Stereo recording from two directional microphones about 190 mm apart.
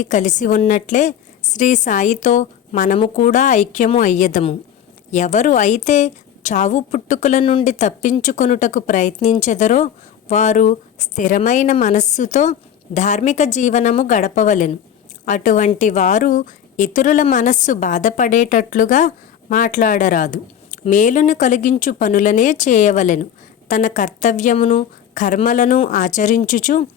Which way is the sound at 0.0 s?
40° left (ahead or behind).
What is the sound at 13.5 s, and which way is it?
A woman's voice, 40° left (ahead or behind).